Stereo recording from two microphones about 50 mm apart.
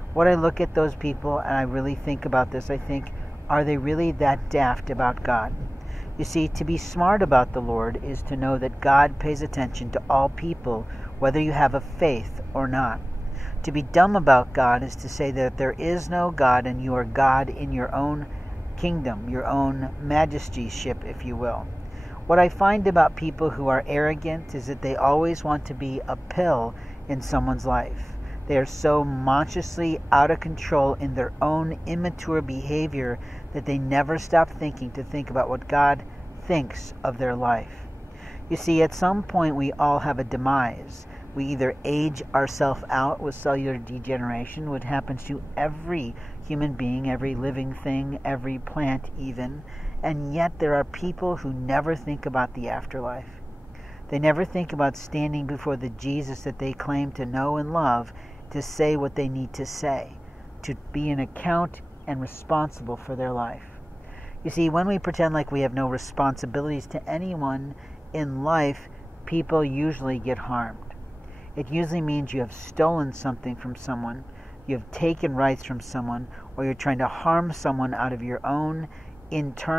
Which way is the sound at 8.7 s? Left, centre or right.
Centre.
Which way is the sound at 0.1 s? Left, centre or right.
Centre.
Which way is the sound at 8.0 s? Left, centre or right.
Left.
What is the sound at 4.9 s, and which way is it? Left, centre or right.
Speech, centre.